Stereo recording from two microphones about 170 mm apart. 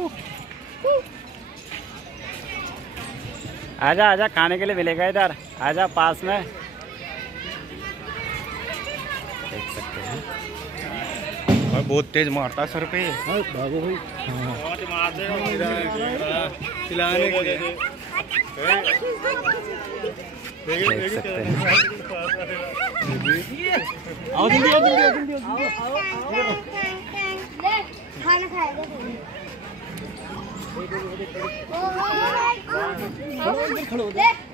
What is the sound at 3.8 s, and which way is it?
Speech, 5° left (ahead or behind).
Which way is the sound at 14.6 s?
30° left (ahead or behind).